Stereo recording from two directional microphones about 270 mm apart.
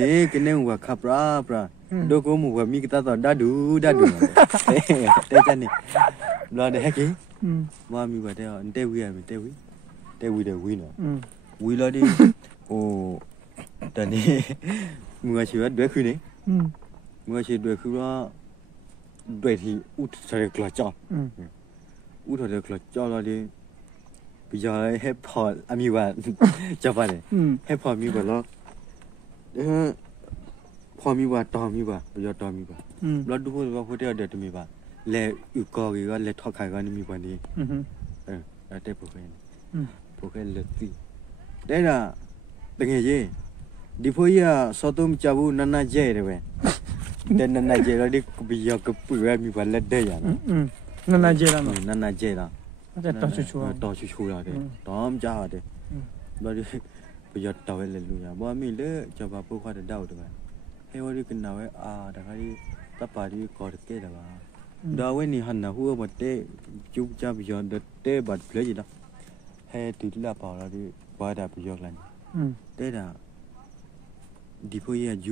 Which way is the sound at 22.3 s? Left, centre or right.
Centre.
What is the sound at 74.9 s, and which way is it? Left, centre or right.
A man's voice, centre.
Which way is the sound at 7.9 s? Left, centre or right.
Centre.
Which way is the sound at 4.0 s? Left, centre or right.
Centre.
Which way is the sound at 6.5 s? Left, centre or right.
Centre.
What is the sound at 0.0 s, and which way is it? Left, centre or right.
Speech, centre.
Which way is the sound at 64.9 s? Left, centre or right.
Centre.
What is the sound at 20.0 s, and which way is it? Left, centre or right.
Speech, centre.